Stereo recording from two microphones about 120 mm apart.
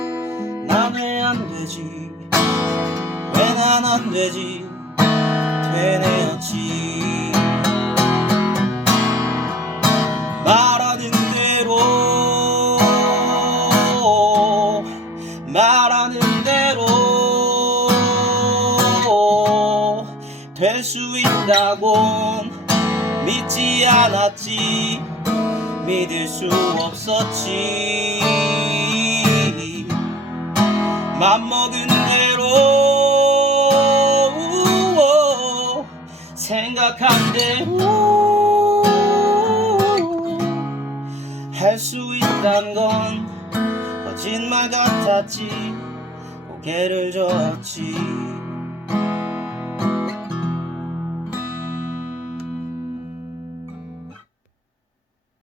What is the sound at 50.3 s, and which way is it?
Music, centre (ahead or behind).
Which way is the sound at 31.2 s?
70° right (ahead or behind).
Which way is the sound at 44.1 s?
70° right (ahead or behind).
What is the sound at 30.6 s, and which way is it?
Music, 20° right (ahead or behind).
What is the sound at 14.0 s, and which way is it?
Music, 65° right (ahead or behind).